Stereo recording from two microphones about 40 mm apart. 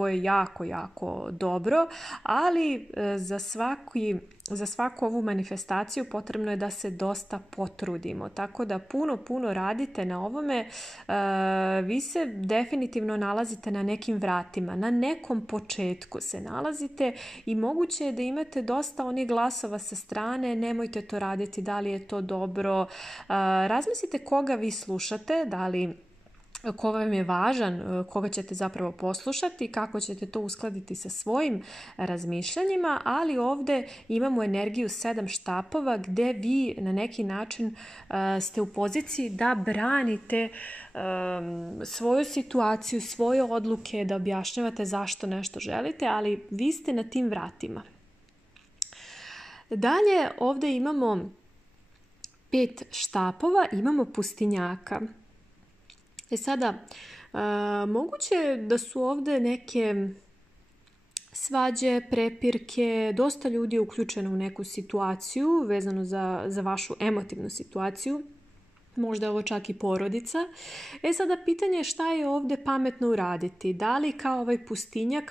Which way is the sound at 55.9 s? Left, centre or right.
Centre.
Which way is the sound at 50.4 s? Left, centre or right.
Centre.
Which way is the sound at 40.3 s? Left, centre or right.
Left.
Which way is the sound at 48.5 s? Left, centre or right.
Centre.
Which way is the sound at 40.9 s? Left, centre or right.
Left.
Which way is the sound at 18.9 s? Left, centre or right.
Centre.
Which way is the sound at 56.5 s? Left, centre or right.
Centre.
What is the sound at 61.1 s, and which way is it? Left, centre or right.
Speech, centre.